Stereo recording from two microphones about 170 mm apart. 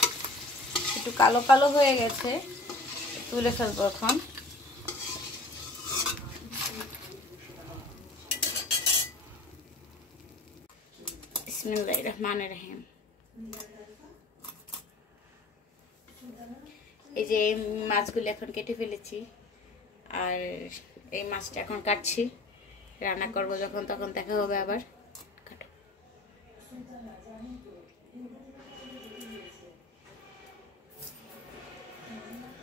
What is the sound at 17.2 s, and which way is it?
A woman's voice, 50° left (ahead or behind).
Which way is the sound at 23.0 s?
55° left (ahead or behind).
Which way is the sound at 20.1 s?
50° left (ahead or behind).